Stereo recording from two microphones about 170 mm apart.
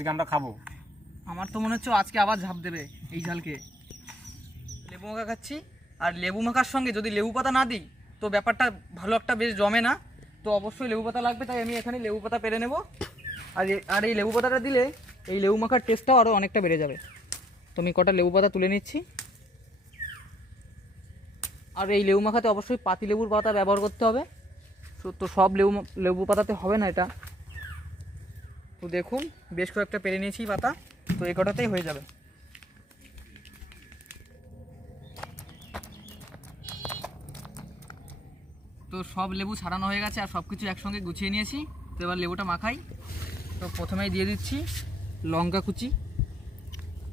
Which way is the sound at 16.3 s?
55° left (ahead or behind).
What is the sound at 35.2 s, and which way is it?
Clip-clop, centre (ahead or behind).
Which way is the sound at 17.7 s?
70° left (ahead or behind).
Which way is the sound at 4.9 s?
Centre (ahead or behind).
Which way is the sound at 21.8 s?
55° left (ahead or behind).